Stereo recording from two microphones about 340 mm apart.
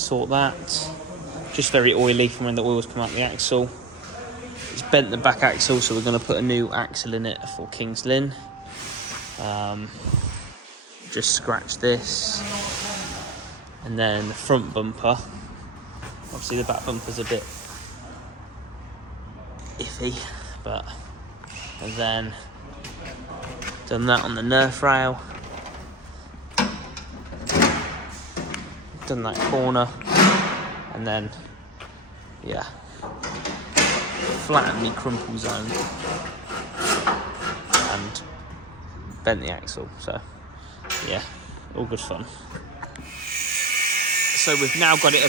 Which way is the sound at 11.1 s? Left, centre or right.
Centre.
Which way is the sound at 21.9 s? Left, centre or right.
Centre.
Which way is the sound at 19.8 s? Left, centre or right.
Centre.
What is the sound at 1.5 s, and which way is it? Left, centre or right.
Speech, centre.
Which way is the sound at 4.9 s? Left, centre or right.
Centre.